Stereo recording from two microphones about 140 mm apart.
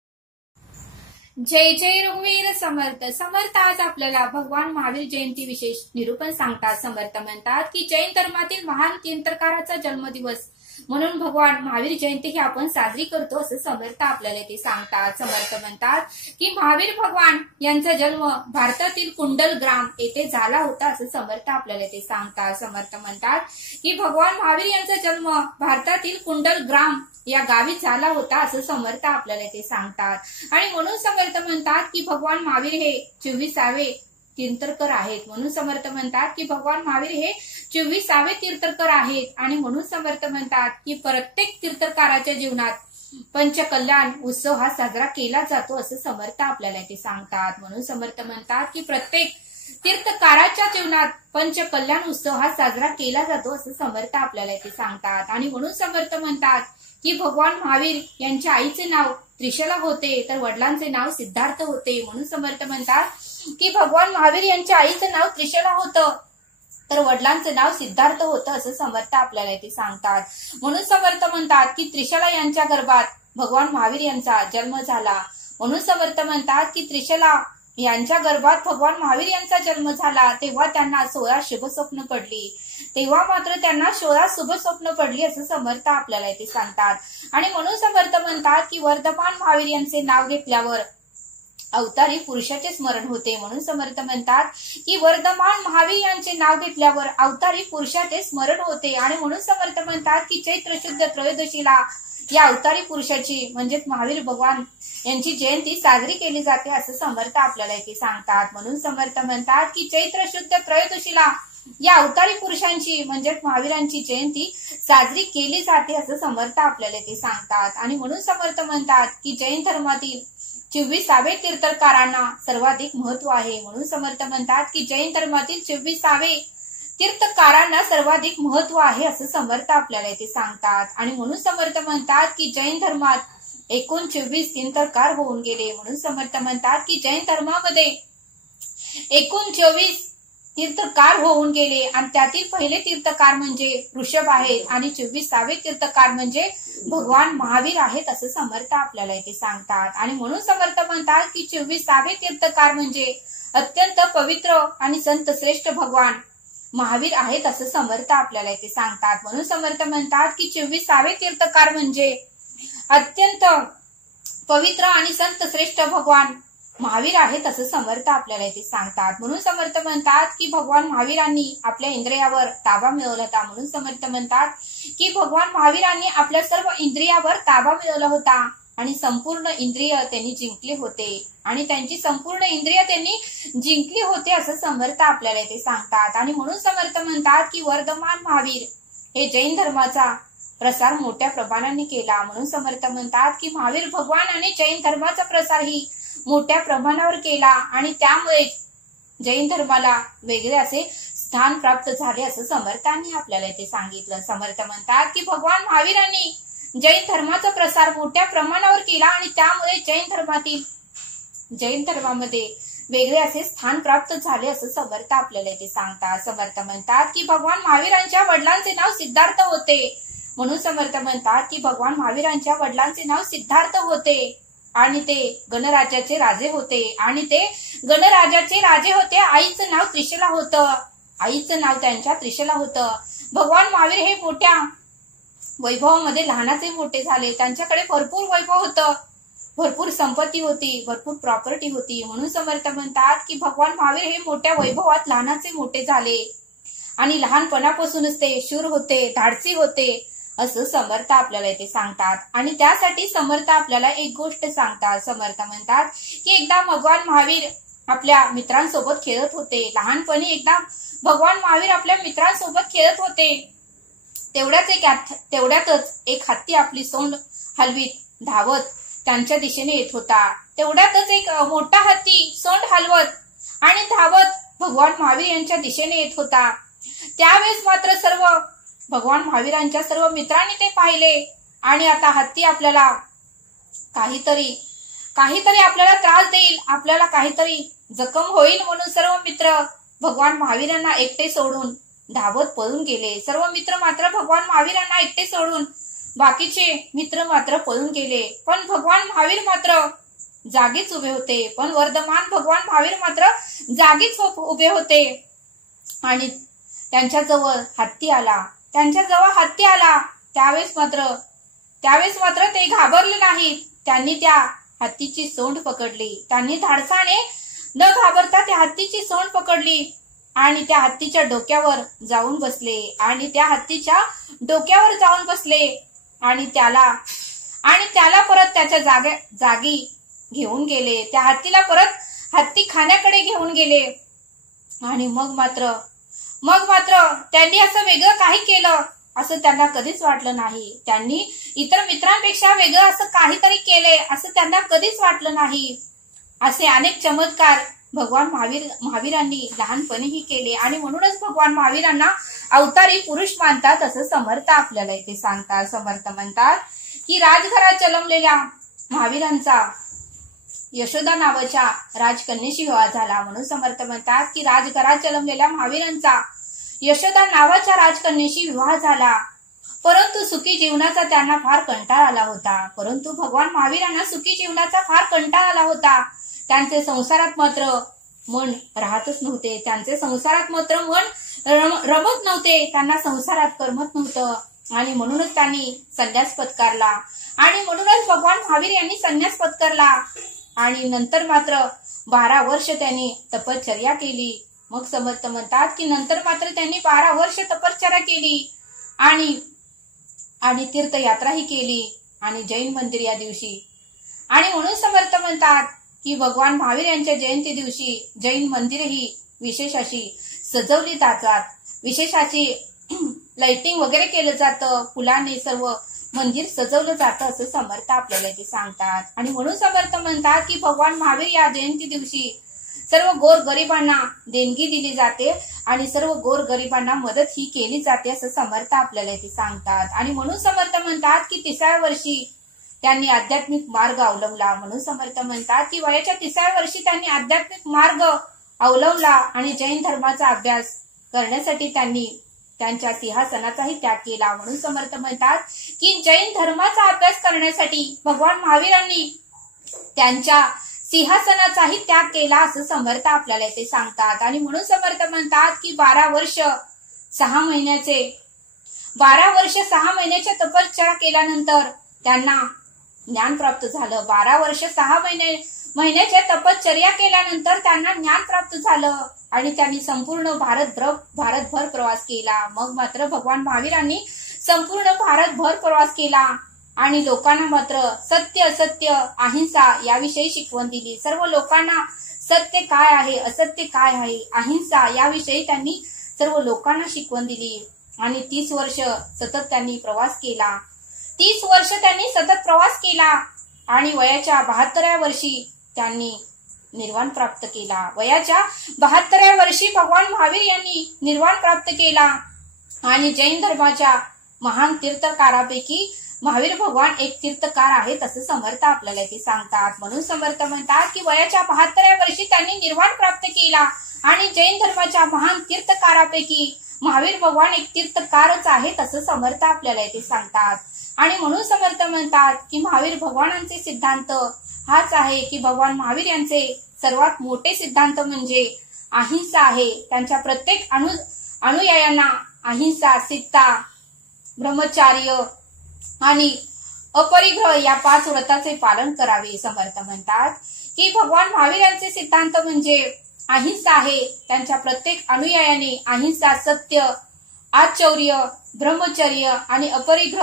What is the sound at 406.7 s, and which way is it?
A woman's voice, 30° right (ahead or behind).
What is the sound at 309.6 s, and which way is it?
A woman's voice, 30° right (ahead or behind).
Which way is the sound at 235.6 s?
35° right (ahead or behind).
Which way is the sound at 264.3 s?
30° right (ahead or behind).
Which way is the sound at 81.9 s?
30° right (ahead or behind).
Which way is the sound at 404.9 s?
30° right (ahead or behind).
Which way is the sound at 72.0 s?
30° right (ahead or behind).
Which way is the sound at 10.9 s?
40° right (ahead or behind).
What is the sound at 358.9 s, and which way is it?
A woman's voice, 35° right (ahead or behind).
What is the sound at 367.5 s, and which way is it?
A woman's voice, 30° right (ahead or behind).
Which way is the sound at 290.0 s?
35° right (ahead or behind).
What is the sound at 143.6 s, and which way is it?
A woman's voice, 30° right (ahead or behind).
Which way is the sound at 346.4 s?
30° right (ahead or behind).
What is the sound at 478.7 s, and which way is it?
A woman's voice, 30° right (ahead or behind).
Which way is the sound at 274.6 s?
30° right (ahead or behind).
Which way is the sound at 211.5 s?
35° right (ahead or behind).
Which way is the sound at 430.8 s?
30° right (ahead or behind).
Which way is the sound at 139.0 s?
35° right (ahead or behind).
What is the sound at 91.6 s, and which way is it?
A woman's voice, 35° right (ahead or behind).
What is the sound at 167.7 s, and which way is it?
A woman's voice, 35° right (ahead or behind).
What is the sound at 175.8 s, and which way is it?
A woman's voice, 35° right (ahead or behind).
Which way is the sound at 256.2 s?
30° right (ahead or behind).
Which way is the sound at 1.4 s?
35° right (ahead or behind).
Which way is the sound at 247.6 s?
35° right (ahead or behind).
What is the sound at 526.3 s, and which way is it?
A woman's voice, 30° right (ahead or behind).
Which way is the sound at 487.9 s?
30° right (ahead or behind).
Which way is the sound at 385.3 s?
30° right (ahead or behind).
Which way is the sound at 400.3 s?
30° right (ahead or behind).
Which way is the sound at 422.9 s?
30° right (ahead or behind).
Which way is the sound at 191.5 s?
35° right (ahead or behind).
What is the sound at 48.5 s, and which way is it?
A woman's voice, 35° right (ahead or behind).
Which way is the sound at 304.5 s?
30° right (ahead or behind).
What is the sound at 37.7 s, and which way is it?
A woman's voice, 35° right (ahead or behind).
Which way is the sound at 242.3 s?
35° right (ahead or behind).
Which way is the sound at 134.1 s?
30° right (ahead or behind).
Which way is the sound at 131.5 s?
35° right (ahead or behind).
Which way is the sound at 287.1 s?
35° right (ahead or behind).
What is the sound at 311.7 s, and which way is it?
A child's voice, 30° right (ahead or behind).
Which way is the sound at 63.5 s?
30° right (ahead or behind).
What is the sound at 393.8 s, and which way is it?
A woman's voice, 30° right (ahead or behind).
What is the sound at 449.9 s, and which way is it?
A child's voice, 35° right (ahead or behind).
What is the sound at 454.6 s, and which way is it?
A woman's voice, 35° right (ahead or behind).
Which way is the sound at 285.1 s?
35° right (ahead or behind).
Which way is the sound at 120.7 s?
30° right (ahead or behind).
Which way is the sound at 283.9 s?
35° right (ahead or behind).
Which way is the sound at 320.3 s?
30° right (ahead or behind).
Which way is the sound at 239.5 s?
35° right (ahead or behind).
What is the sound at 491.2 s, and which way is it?
A woman's voice, 30° right (ahead or behind).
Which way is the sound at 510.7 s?
30° right (ahead or behind).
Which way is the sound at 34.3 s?
35° right (ahead or behind).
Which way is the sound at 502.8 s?
30° right (ahead or behind).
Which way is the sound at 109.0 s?
35° right (ahead or behind).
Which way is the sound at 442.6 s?
30° right (ahead or behind).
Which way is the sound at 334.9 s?
35° right (ahead or behind).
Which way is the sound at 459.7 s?
35° right (ahead or behind).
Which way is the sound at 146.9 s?
35° right (ahead or behind).